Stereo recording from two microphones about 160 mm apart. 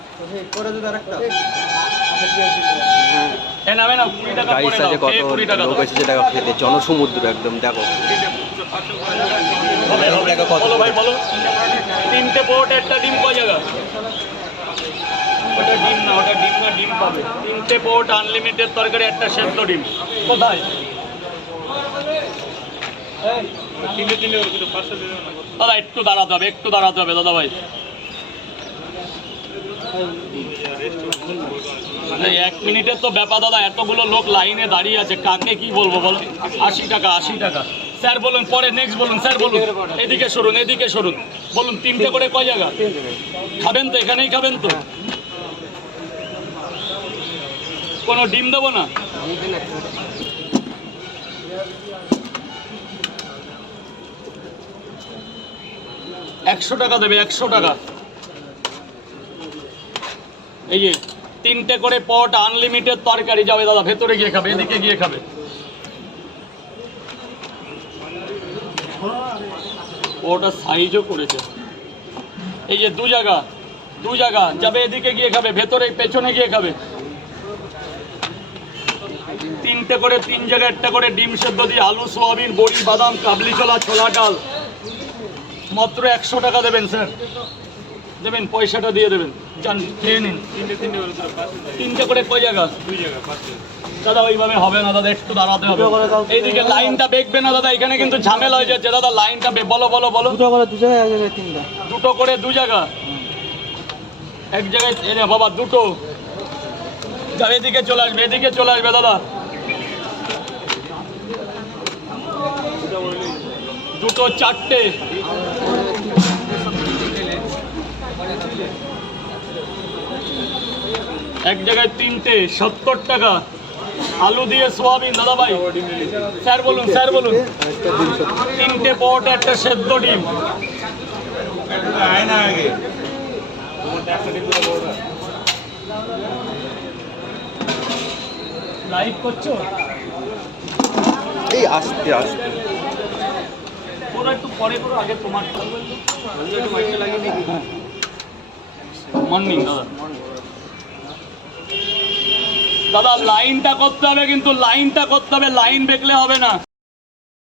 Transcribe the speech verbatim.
Guys আছে কত লোক এসেছে দেখো খেতে, জনসমুদ্র একদম দেখো কত ভাই বলো। তিনটে পরোটা একটা ডিম পাওয়া যাবে, ওটা ডিম না ওটা ডিম না ডিম পাবে। তিনটে পরোটা আনলিমিটেড তরকারি একটা সেদ্ধ ডিম কোথায়? তিনটে তিনটে দাদা একটু দাঁড়াতে হবে একটু দাঁড়াতে হবে দাদা ভাই। এক মিনিটের তো ব্যাপার দাদা, এতগুলো লোক লাইনে দাঁড়িয়ে আছে, কাকে কি বলবো বলো? আশি টাকা আশি টাকা স্যার বলুন, পরে নেক্সট বলুন স্যার বলুন। এদিকে সরুন এদিকে সরুন বলুন। তিনটে করে কয় জায়গা খাবেন তো? এখানেই খাবেন তো? কোনো ডিম দেবো না? একশো টাকা দেবে একশো টাকা। এই যে তিনটে করে পট আনলিমিটেড তরকারি যাবে দাদা, ভেতরে গিয়ে খাবে, এদিকে গিয়ে খাবে। ওটা সাইজও করেছে। এই যে দু জায়গা দু জায়গা যাবে, এদিকে গিয়ে খাবে, ভেতরে পেছনে গিয়ে খাবে। তিনটে করে তিন জায়গায় একটা করে ডিম সেদ্ধ দিয়ে আলু সোয়াবিন বড়ি বাদাম কাবলি ছোলা ছোলা ডাল মাত্র একশো টাকা দেবেন স্যার, দেবেন পয়সাটা দিয়ে দেবেন। যান খেয়ে নিন। তিনটে করে কয় জায়গা? দুই জায়গা দাদা, ওইভাবে হবে না দাদা, একটু দাঁড়াতে হবে। এইদিকে লাইনটা দেখবে না দাদা, এখানে কিন্তু ঝামেলা হয়ে যাচ্ছে দাদা। লাইনটা বলো বলো বলো। দুটো করে দু জায়গা এক জায়গায় বাবা দুটো যাবে, এদিকে চলে আসবে এদিকে চলে আসবে দাদা। দুটো চারটে এক জায়গায় তিনটে সত্তর টাকা। আলু দিয়ে সোয়াবিন দাদা ভাই স্যার বলুন স্যার বলুন। তিনটে পট একটা সেদ্ধ ডিম লাইভ করছো? এই আস্তে আস্তে পুরো একটু পরে করো, আগে তোমার মর্নিং দাদা। দাদা লাইনটা করতে হবে কিন্তু, লাইনটা করতে হবে, লাইন দেখলে হবে না।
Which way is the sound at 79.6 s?
15° right (ahead or behind).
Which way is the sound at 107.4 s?
20° right (ahead or behind).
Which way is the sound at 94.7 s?
25° right (ahead or behind).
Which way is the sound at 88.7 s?
25° right (ahead or behind).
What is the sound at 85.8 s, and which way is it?
A man's voice, 20° right (ahead or behind).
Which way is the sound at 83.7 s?
20° right (ahead or behind).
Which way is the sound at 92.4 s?
25° right (ahead or behind).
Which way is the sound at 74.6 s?
30° right (ahead or behind).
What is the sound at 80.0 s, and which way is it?
A man's voice, 15° right (ahead or behind).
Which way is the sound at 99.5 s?
25° right (ahead or behind).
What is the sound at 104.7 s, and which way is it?
A man's voice, 30° right (ahead or behind).